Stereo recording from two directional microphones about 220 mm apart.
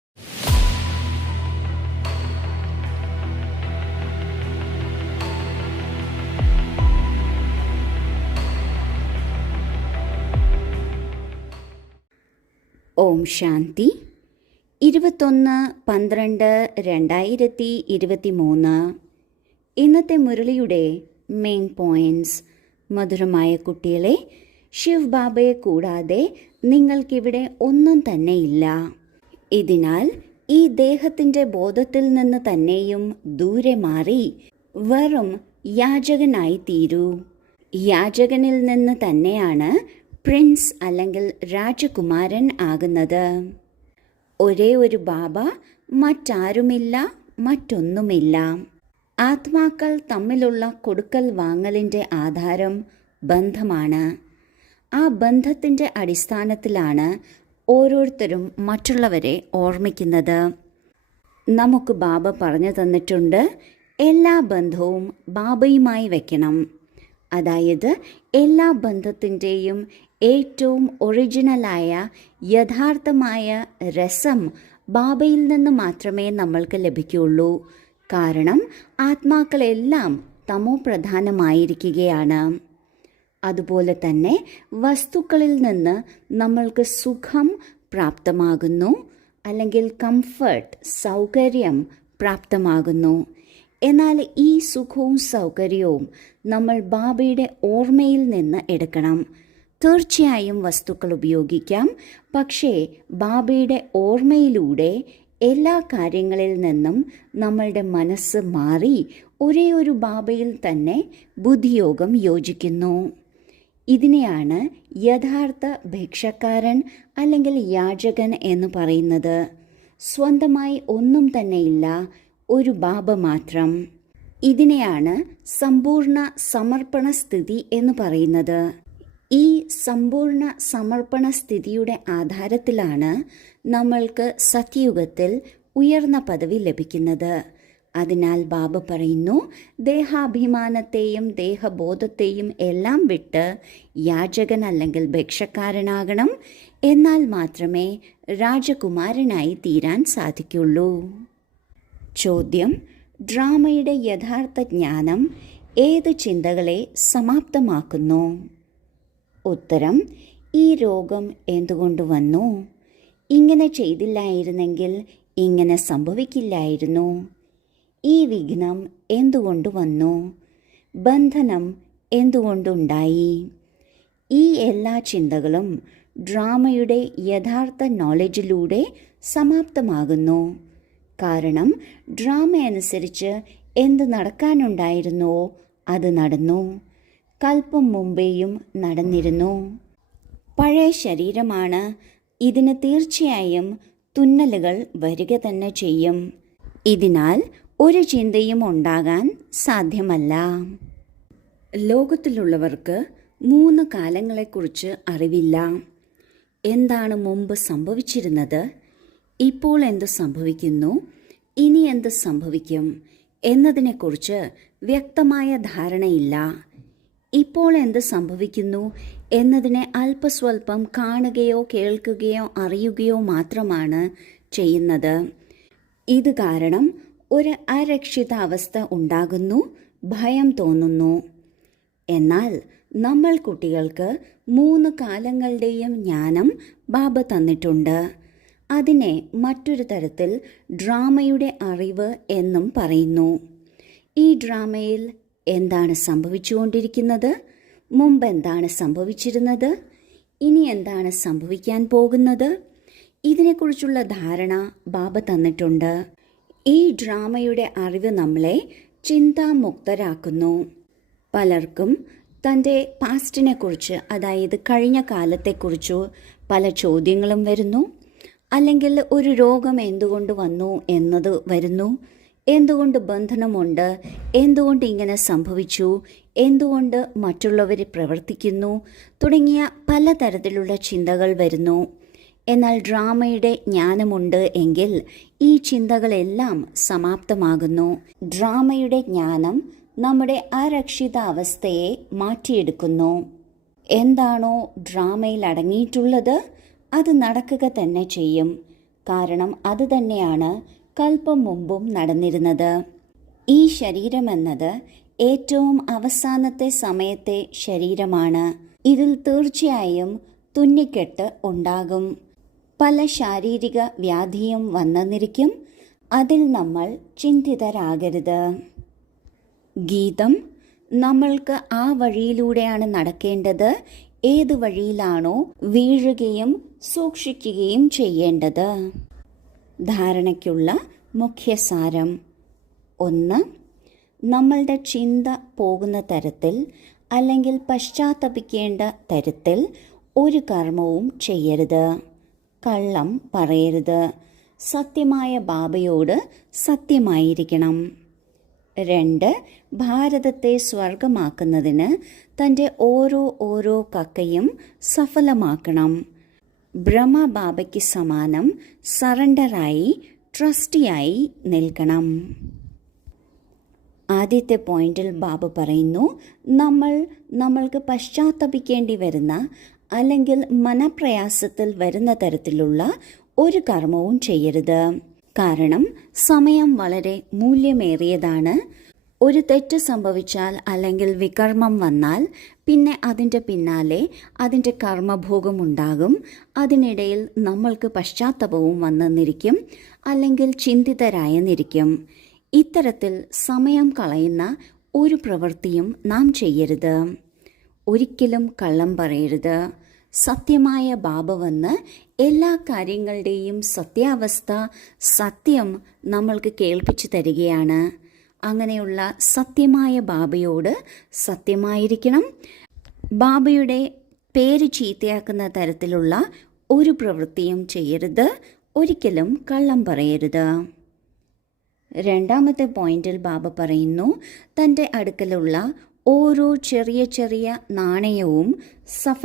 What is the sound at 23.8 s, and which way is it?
A woman's voice, 50° right (ahead or behind).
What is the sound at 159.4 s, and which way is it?
A woman's voice, 40° right (ahead or behind).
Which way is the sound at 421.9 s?
45° right (ahead or behind).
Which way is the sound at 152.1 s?
40° right (ahead or behind).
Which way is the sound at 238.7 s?
40° right (ahead or behind).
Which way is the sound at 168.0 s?
35° right (ahead or behind).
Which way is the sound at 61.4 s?
35° right (ahead or behind).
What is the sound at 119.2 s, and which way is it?
A woman's voice, 45° right (ahead or behind).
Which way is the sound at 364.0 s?
40° right (ahead or behind).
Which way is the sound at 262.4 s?
40° right (ahead or behind).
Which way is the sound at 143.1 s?
45° right (ahead or behind).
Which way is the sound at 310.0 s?
30° right (ahead or behind).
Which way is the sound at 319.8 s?
45° right (ahead or behind).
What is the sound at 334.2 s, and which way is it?
Speech, 35° right (ahead or behind).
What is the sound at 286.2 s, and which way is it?
A woman's voice, 45° right (ahead or behind).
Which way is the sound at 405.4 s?
45° right (ahead or behind).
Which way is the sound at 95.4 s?
40° right (ahead or behind).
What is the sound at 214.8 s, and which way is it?
A woman's voice, 50° right (ahead or behind).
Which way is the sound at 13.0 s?
45° right (ahead or behind).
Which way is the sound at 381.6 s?
45° right (ahead or behind).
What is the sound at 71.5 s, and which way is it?
A woman's voice, 40° right (ahead or behind).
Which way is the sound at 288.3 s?
35° right (ahead or behind).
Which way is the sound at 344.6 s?
25° right (ahead or behind).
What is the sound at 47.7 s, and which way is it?
A woman's voice, 45° right (ahead or behind).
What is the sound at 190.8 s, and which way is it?
A woman's voice, 45° right (ahead or behind).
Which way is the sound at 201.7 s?
50° right (ahead or behind).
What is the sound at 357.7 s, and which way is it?
A woman's voice, 40° right (ahead or behind).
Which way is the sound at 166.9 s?
35° right (ahead or behind).